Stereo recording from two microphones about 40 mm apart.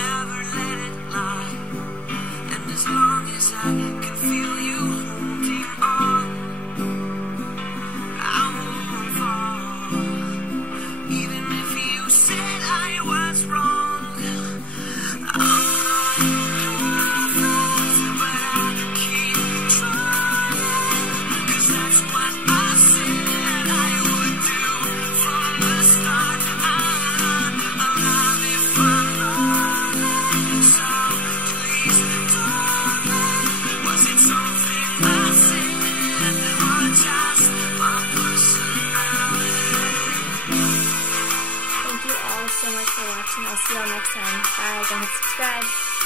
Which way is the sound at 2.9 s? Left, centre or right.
Left.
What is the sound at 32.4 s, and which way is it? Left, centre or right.
Music, left.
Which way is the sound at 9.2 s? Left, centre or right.
Left.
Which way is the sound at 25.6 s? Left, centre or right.
Left.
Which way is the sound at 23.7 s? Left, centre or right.
Left.